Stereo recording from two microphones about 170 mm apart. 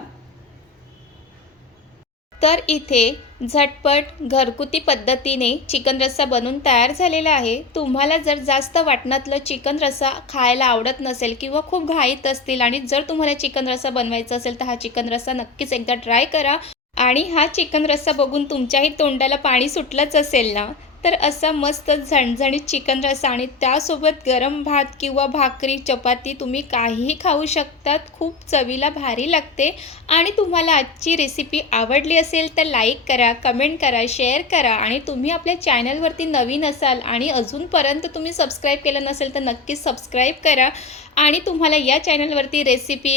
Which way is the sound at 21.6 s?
40° left (ahead or behind).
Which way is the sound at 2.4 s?
40° left (ahead or behind).